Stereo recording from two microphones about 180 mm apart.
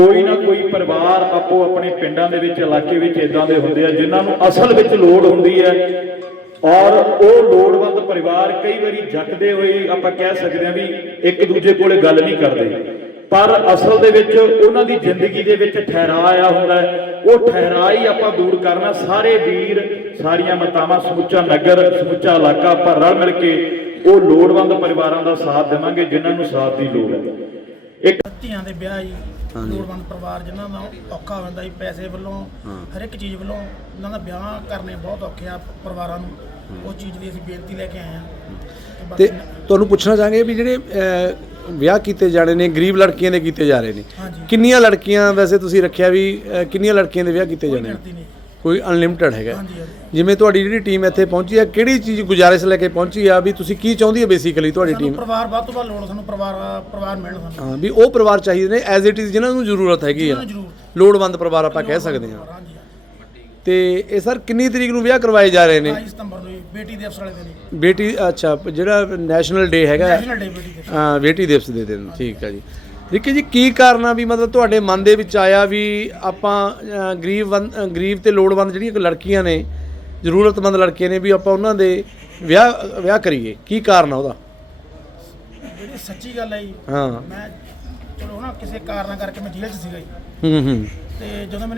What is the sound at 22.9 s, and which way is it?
A man's voice, 50° right (ahead or behind).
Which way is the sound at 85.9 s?
Centre (ahead or behind).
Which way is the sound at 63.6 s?
Centre (ahead or behind).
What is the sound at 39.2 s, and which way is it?
Speech, centre (ahead or behind).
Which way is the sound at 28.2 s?
Centre (ahead or behind).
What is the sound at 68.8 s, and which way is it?
Speech, centre (ahead or behind).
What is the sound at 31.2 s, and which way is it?
Speech, centre (ahead or behind).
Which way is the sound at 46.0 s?
Centre (ahead or behind).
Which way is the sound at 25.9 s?
50° right (ahead or behind).